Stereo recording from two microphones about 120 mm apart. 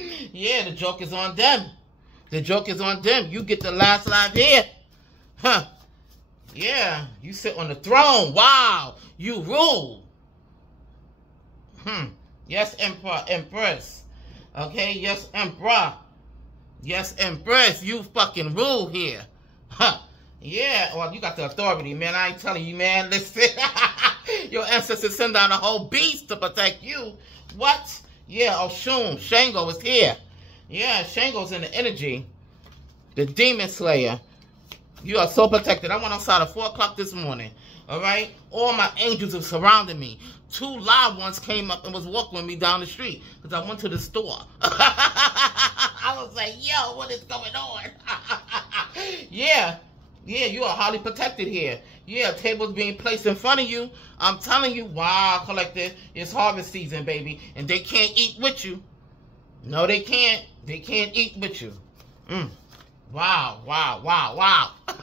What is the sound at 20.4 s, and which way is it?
Speech, 10° left (ahead or behind).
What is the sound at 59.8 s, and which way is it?
Speech, 10° left (ahead or behind).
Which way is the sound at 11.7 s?
20° left (ahead or behind).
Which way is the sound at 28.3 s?
10° left (ahead or behind).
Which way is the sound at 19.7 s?
15° left (ahead or behind).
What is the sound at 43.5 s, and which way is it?
Speech, 15° left (ahead or behind).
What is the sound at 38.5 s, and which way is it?
Speech, 20° left (ahead or behind).